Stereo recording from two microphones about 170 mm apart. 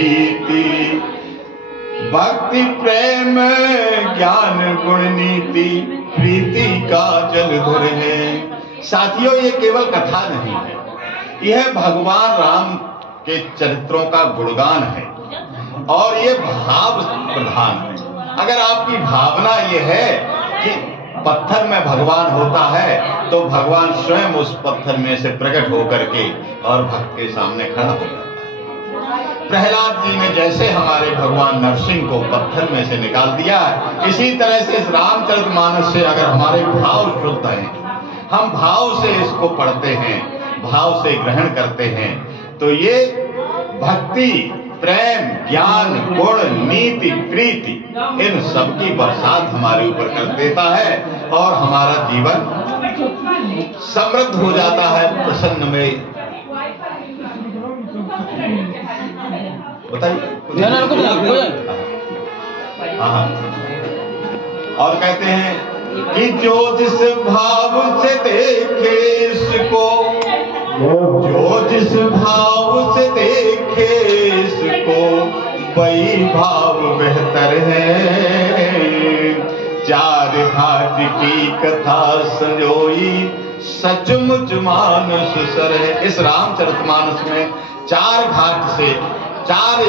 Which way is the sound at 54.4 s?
20° left (ahead or behind).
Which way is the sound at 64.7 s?
20° left (ahead or behind).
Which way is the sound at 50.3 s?
20° left (ahead or behind).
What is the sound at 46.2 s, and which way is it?
A man's voice, 20° left (ahead or behind).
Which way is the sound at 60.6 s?
30° left (ahead or behind).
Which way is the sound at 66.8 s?
20° left (ahead or behind).